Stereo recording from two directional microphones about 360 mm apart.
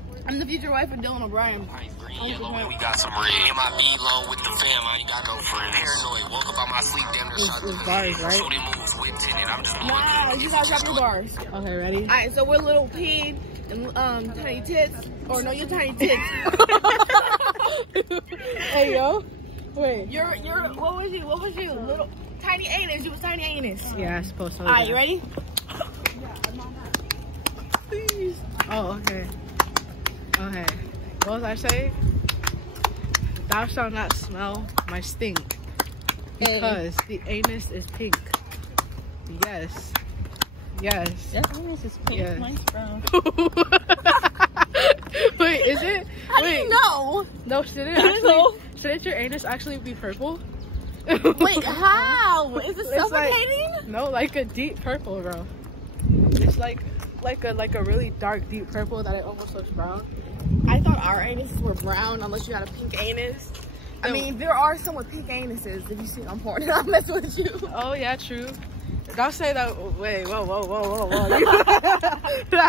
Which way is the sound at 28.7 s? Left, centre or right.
Centre.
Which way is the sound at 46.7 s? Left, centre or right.
Centre.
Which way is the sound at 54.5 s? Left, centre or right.
Centre.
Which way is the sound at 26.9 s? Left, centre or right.
Right.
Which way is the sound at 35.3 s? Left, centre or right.
Centre.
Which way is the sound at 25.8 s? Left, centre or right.
Centre.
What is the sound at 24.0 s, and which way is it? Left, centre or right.
Speech, centre.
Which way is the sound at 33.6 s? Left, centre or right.
Centre.